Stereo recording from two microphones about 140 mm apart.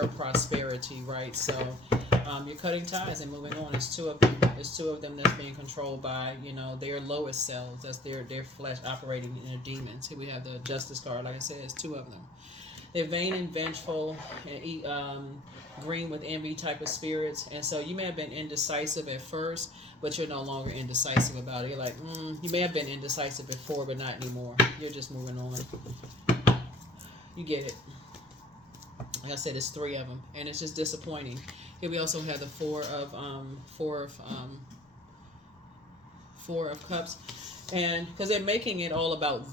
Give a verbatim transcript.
prosperity, right? So um, you're cutting ties and moving on. It's two of them. It's two of them that's being controlled by, you know, their lowest selves. That's their their flesh operating in their demons. Here we have the Justice card. Like I said, it's two of them. They're vain and vengeful and um, green with envy type of spirits. And so you may have been indecisive at first, but you're no longer indecisive about it. You're like, mm, you may have been indecisive before, but not anymore. You're just moving on. You get it. Like I said, it's three of them, and it's just disappointing. Here we also have the four of um, four of um, four of cups, and because they're making it all about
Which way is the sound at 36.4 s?
60° right (ahead or behind).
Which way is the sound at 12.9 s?
45° right (ahead or behind).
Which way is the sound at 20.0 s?
50° right (ahead or behind).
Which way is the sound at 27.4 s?
45° right (ahead or behind).